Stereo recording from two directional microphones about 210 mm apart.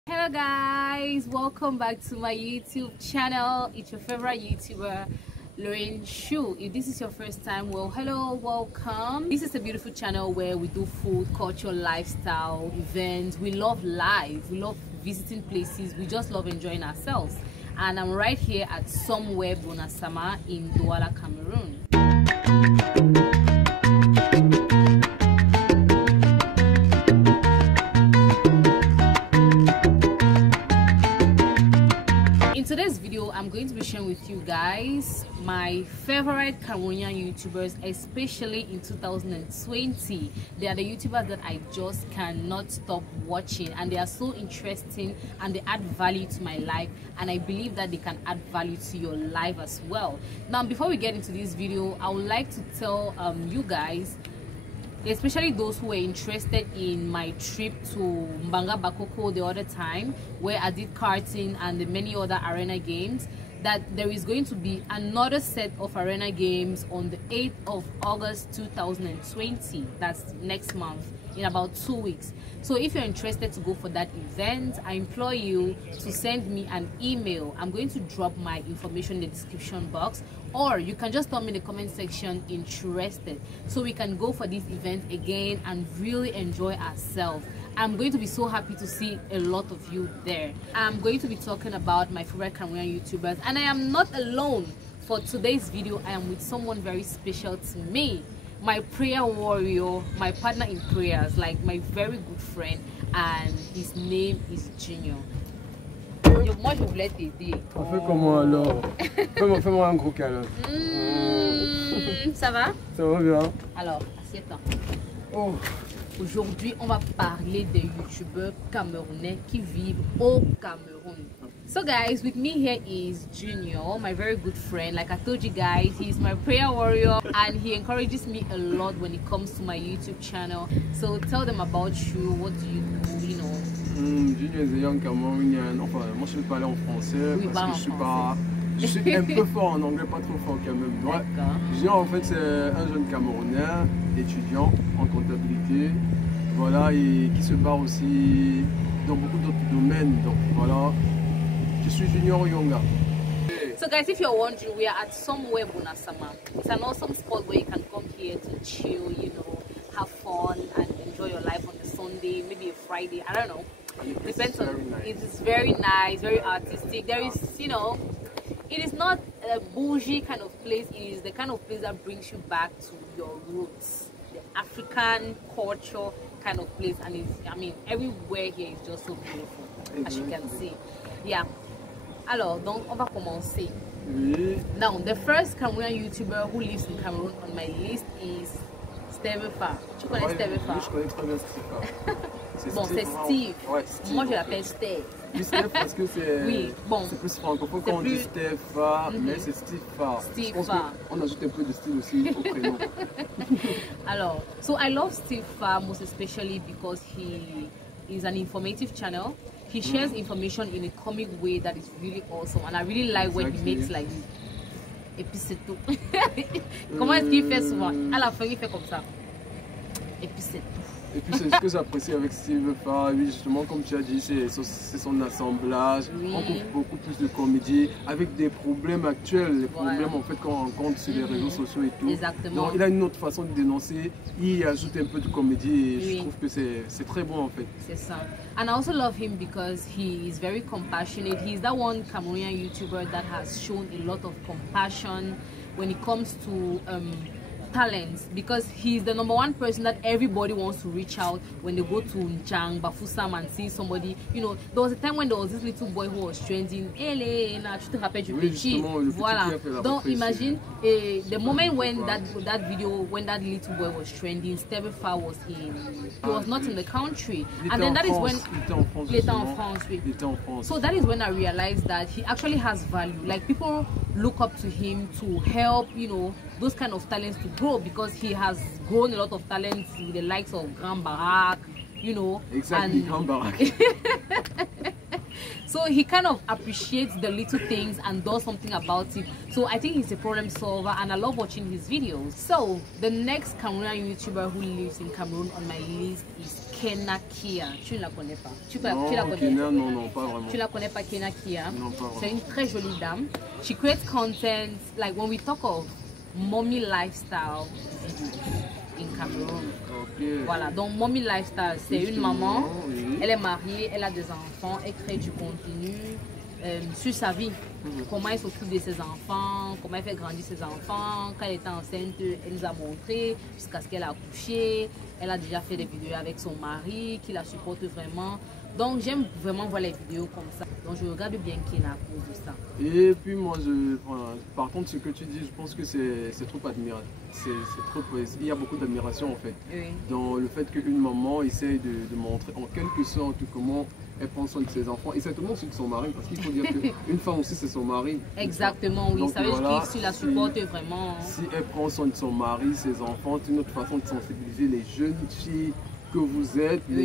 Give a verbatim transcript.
Hello guys, welcome back to my YouTube channel. It's your favorite YouTuber, Lorraine Shu. If this is your first time, well, hello, welcome. This is a beautiful channel where we do food, culture, lifestyle, events. We love life, we love visiting places, we just love enjoying ourselves. And I'm right here at Somewhere Bonasama in Douala, Cameroon. In today's video, I'm going to be sharing with you guys my favorite Cameroonian YouTubers, especially in two thousand twenty. They are the YouTubers that I just cannot stop watching, and they are so interesting and they add value to my life, and I believe that they can add value to your life as well. Now, before we get into this video, I would like to tell um, you guys, especially those who were interested in my trip to Mbanga Bakoko the other time, where I did karting and the many other arena games, that there is going to be another set of arena games on the eighth of August two thousand twenty. That's next month, in about two weeks. So if you're interested to go for that event, I implore you to send me an email. I'm going to drop my information in the description box, or you can just tell me in the comment section interested, so we can go for this event again and really enjoy ourselves. I'm going to be so happy to see a lot of you there. I'm going to be talking about my favorite Cameroonian YouTubers, and I am not alone. For today's video, I am with someone very special to me, my prayer warrior, my partner in prayers, like my very good friend, and his name is Junior. Moi je voulais t'aider. On fait comment alors? Fais-moi fais-moi un gros câlin. Mmh, ça va? Ça va bien. Alors, assieds-toi. Oh. Aujourd'hui, on va parler des YouTubeurs camerounais qui vivent au Cameroun. So guys, with me here is Junior, my very good friend. Like I told you guys, he's my prayer warrior and he encourages me a lot when it comes to my YouTube channel. So tell them about you, what do you do, you know? Mm, Junior is a young Cameroonian. Enfin, moi je vais parler en français oui, parce que je suis pas... Je suis un peu fort en anglais, pas trop fort quand même. Ouais. Junior en fait c'est un jeune Camerounais, étudiant en comptabilité, voilà, et qui se bat aussi dans beaucoup d'autres domaines. Donc voilà, je suis Junior Yonga. So guys, if you're wondering, we are at Somewhere Bonasama. It's an awesome spot where you can come here to chill, you know, have fun and enjoy your life on a Sunday, maybe a Friday, I don't know. It depends on, nice. It is very nice, very artistic. There is, you know, it is not a bougie kind of place. It is the kind of place that brings you back to your roots, the African culture kind of place. And it's, I mean, everywhere here is just so beautiful, as you can see. Yeah. Alors, donc, on va commencer. Oui. Now, the first Cameroonian YouTuber who lives in Cameroon on my list is Steve Fa. Tu connais ouais, Steve Fa? Oui, je connais très bien Steve Fa. Bon, c'est Steve. Ouais, Steve. Moi, je l'appelle Steve. Oui, Steve parce que c'est oui, bon, plus francophone quand on plus... dit Steve Fa, mm-hmm. mais c'est Steve Fa. Steve Fa. On ajoute un peu de style aussi au prénom. Alors, so I love Steve Fa most especially because he is an informative channel. He shares mm. information in a comic way that is really awesome, and I really like exactly. when he makes like épiceto. Comment est-ce qu'il fait souvent? À la fin, il fait comme ça. Épiceto. Et puis c'est ce que j'apprécie avec Steve Fa, oui, justement comme tu as dit, c'est son assemblage, oui. On trouve beaucoup plus de comédie, avec des problèmes actuels, les voilà. problèmes en fait qu'on rencontre sur les réseaux sociaux et tout. Exactement. Donc il a une autre façon de dénoncer, il ajoute un peu de comédie et oui. je trouve que c'est très bon en fait. C'est ça. And I also love him because he is very compassionate. He is that one Cameroonian YouTuber that has shown a lot of compassion when it comes to um, talents, because he's the number one person that everybody wants to reach out when they go to Njang, Bafoussam and see somebody. You know, there was a time when there was this little boy who was trending. Elena, tu te rappelles du petit? Voilà. Donc imagine eh, the moment when that that video, when that little boy was trending, Steve Fa was in. He was not in the country, and then that is when later en France, so that is when I realized that he actually has value. Like people look up to him to help, you know, those kind of talents to grow, because he has grown a lot of talents with the likes of Grand Barak, you know. Exactly, Grand Barak. So he kind of appreciates the little things and does something about it. So I think he's a problem solver, and I love watching his videos. So the next Cameroonian YouTuber who lives in Cameroon on my list is Kena Kia. Tu ne la connais pas? Tu, non, tu la connais? Kena, non, non, pas vraiment. Tu la connais pas, Kena Kia? Non, pas vraiment. C'est une très jolie dame. She creates content, like when we talk of mommy lifestyle in Cameroon. Okay. Voilà, donc mommy lifestyle, c'est une maman, oui. Elle est mariée, elle a des enfants, elle crée du contenu euh, sur sa vie. Mm-hmm. Comment elle s'occupe de ses enfants, comment elle fait grandir ses enfants. Quand elle était enceinte, elle nous a montré jusqu'à ce qu'elle a accouché. Elle a déjà fait des vidéos avec son mari qui la supporte vraiment. Donc j'aime vraiment voir les vidéos comme ça. Donc je regarde bien Kena à cause de ça. Et puis moi, je, voilà, par contre ce que tu dis, je pense que c'est trop admirable. C'est trop, il y a beaucoup d'admiration en fait. Oui. Dans le fait qu'une maman essaye de, de montrer en quelque sorte comment elle prend soin de ses enfants. Et c'est tout le monde sur son mari, parce qu'il faut dire qu'une femme aussi c'est son mari. Exactement, oui. Donc, ça veut voilà, dire qu'il la supporte si, vraiment. Si elle prend soin de son mari, ses enfants, c'est une autre façon de sensibiliser les jeunes filles que vous êtes, oui. les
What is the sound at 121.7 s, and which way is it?
Speech, 5° left (ahead or behind).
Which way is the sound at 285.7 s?
5° left (ahead or behind).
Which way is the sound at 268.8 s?
20° right (ahead or behind).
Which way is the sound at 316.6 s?
5° left (ahead or behind).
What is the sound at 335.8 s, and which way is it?
Speech, 5° right (ahead or behind).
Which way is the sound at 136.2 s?
5° right (ahead or behind).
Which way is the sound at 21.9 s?
Centre (ahead or behind).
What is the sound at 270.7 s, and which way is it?
Speech, 5° left (ahead or behind).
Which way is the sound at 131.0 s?
5° left (ahead or behind).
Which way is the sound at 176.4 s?
5° left (ahead or behind).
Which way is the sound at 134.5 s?
5° right (ahead or behind).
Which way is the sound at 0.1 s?
Centre (ahead or behind).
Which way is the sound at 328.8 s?
5° left (ahead or behind).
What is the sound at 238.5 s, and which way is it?
Speech, 5° left (ahead or behind).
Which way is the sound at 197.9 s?
5° left (ahead or behind).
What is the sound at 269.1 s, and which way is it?
Speech, 5° left (ahead or behind).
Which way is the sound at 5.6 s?
Centre (ahead or behind).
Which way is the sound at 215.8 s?
5° left (ahead or behind).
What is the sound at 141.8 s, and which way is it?
Speech, 5° right (ahead or behind).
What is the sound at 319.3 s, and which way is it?
Speech, 5° left (ahead or behind).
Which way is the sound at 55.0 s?
Centre (ahead or behind).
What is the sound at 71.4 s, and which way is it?
A woman's voice, centre (ahead or behind).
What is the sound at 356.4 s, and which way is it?
Speech, 5° right (ahead or behind).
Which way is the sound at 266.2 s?
Centre (ahead or behind).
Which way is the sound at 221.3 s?
Centre (ahead or behind).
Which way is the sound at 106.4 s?
Centre (ahead or behind).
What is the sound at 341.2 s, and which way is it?
Speech, 5° right (ahead or behind).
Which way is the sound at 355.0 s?
5° right (ahead or behind).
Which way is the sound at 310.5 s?
5° left (ahead or behind).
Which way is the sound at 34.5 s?
Centre (ahead or behind).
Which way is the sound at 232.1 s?
5° left (ahead or behind).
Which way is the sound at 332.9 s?
Centre (ahead or behind).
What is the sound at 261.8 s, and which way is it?
Speech, 5° left (ahead or behind).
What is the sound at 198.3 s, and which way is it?
Speech, 5° right (ahead or behind).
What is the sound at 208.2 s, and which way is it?
Speech, 5° left (ahead or behind).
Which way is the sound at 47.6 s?
Centre (ahead or behind).